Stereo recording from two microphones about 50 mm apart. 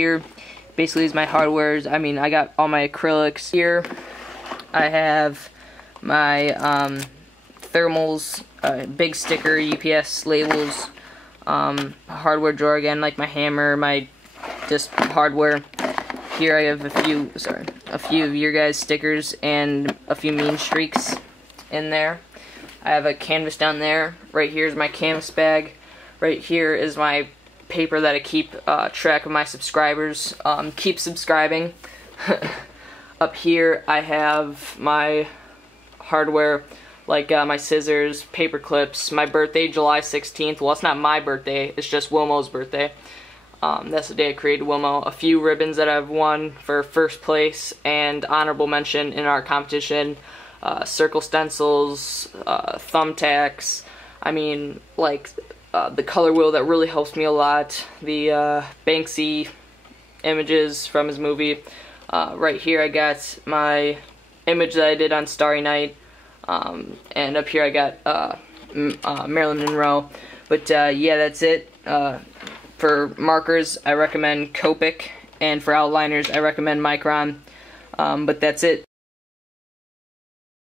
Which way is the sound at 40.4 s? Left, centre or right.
Centre.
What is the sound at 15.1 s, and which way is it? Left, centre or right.
Speech, centre.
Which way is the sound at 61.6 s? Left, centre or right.
Right.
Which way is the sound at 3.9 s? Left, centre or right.
Centre.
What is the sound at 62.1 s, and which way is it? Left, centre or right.
Speech, centre.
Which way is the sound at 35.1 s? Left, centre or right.
Centre.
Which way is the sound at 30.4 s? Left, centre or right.
Centre.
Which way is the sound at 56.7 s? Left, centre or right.
Centre.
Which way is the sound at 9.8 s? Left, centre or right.
Centre.